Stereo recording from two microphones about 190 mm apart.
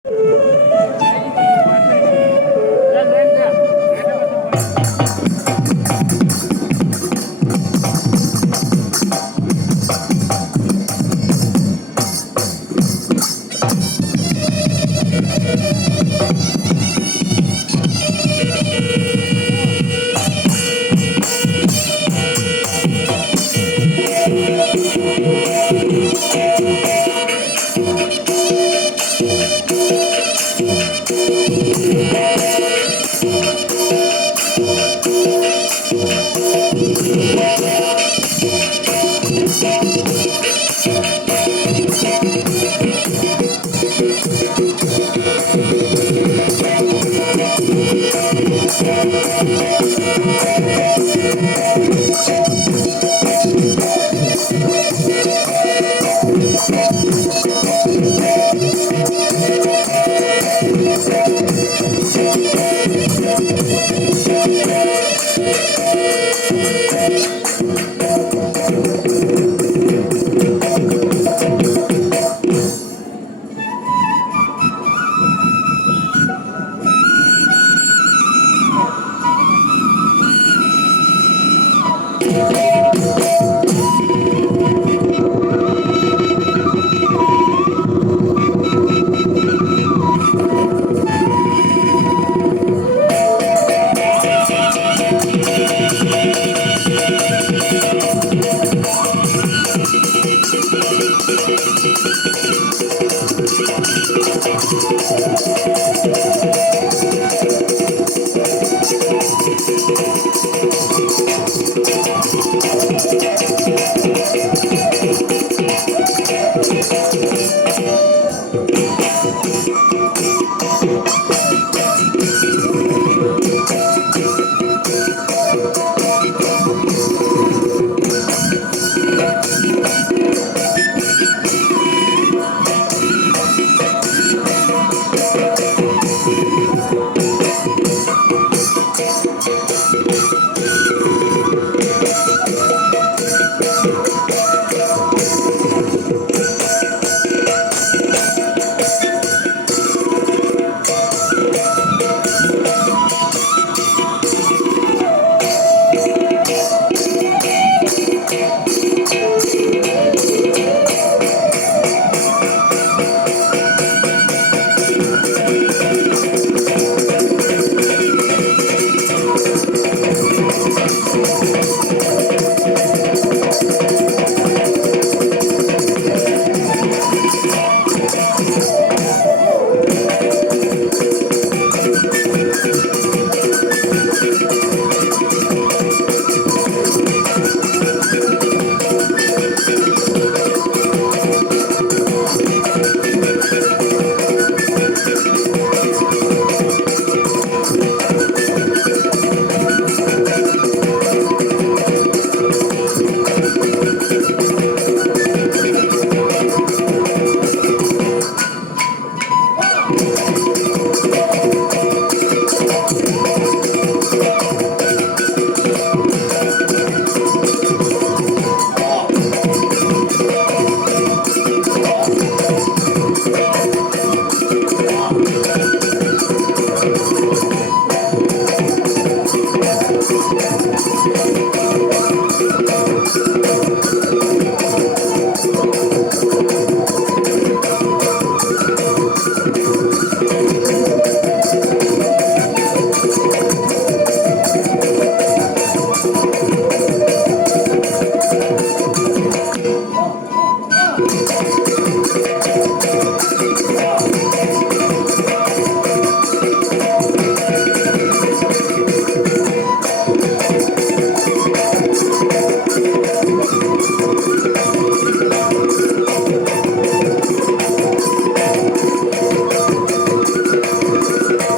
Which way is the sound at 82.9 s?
5° right (ahead or behind).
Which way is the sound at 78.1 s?
50° right (ahead or behind).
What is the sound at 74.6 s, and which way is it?
Music, 50° right (ahead or behind).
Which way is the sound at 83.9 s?
45° right (ahead or behind).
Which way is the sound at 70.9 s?
5° right (ahead or behind).